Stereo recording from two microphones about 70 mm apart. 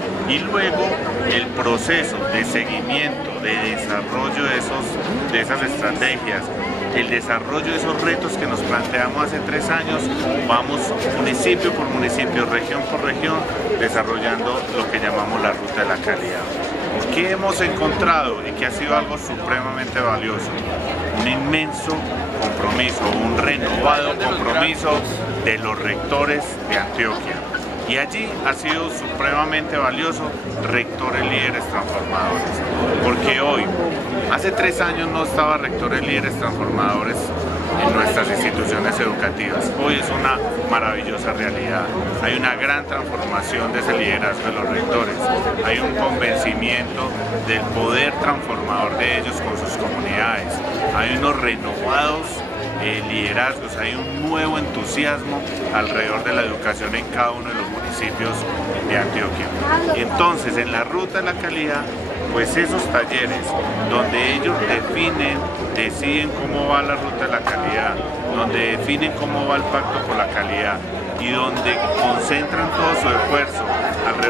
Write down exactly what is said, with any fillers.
Y luego el proceso de seguimiento, de desarrollo de, esos, de esas estrategias, el desarrollo de esos retos que nos planteamos hace tres años, vamos municipio por municipio, región por región, desarrollando lo que llamamos la ruta de la calidad. ¿Qué hemos encontrado y que ha sido algo supremamente valioso? Un inmenso compromiso, un renovado compromiso de los rectores de Antioquia. Y allí ha sido supremamente valioso Rectores Líderes Transformadores, porque hoy, hace tres años no estaba Rectores Líderes Transformadores en nuestras instituciones educativas. Hoy es una maravillosa realidad. Hay una gran transformación de ese liderazgo de los rectores. Hay un convencimiento del poder transformador de ellos con sus comunidades. Hay unos renovados eh, liderazgos, hay un nuevo entusiasmo alrededor de la educación en cada uno de los municipios de Antioquia. Entonces, en la ruta de la calidad, pues esos talleres donde ellos definen, deciden cómo va la ruta de la calidad, donde definen cómo va el pacto por la calidad y donde concentran todo su esfuerzo alrededor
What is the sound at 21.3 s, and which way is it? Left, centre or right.
Speech, centre.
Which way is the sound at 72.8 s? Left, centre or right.
Right.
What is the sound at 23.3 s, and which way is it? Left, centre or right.
Speech, centre.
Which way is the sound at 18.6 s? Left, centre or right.
Centre.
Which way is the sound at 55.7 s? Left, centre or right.
Centre.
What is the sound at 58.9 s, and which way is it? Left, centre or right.
Speech, centre.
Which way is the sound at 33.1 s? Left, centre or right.
Centre.